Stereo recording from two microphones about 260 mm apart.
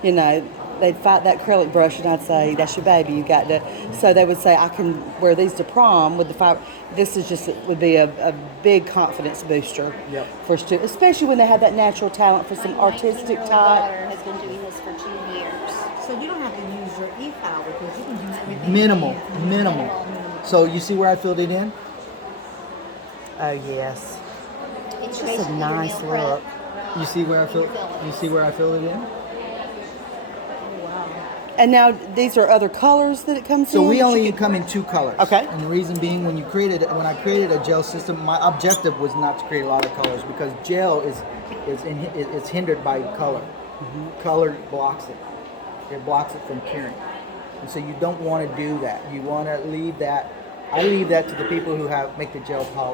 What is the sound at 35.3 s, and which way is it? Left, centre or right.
Speech, right.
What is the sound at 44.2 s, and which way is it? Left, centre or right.
Speech, centre.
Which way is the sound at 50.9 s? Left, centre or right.
Centre.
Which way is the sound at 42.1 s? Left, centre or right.
Centre.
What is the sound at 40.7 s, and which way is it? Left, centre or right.
Speech, centre.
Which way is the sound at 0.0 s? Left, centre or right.
Right.